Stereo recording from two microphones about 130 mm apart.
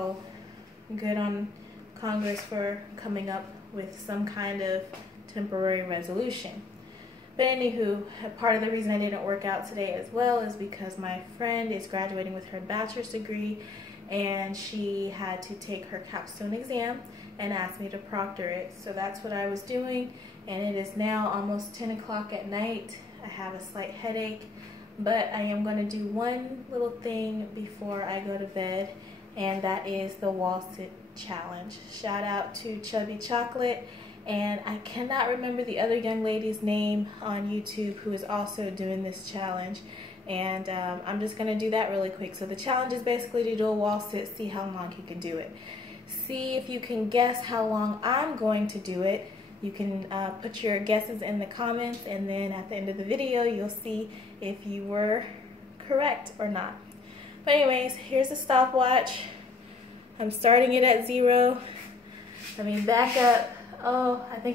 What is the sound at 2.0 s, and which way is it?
A woman's voice, 30° right (ahead or behind).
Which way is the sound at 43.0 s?
40° right (ahead or behind).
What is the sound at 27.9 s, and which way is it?
A woman's voice, 35° right (ahead or behind).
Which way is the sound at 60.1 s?
50° right (ahead or behind).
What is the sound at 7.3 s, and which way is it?
A woman's voice, 30° right (ahead or behind).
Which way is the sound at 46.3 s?
35° right (ahead or behind).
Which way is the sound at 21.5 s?
30° right (ahead or behind).